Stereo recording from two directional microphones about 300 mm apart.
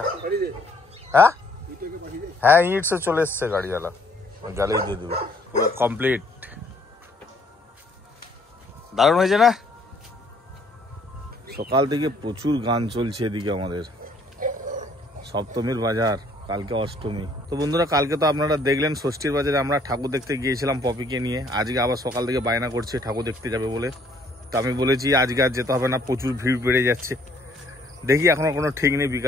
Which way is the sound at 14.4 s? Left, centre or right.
Right.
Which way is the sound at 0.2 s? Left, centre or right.
Right.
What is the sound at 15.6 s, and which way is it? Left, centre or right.
Speech, centre.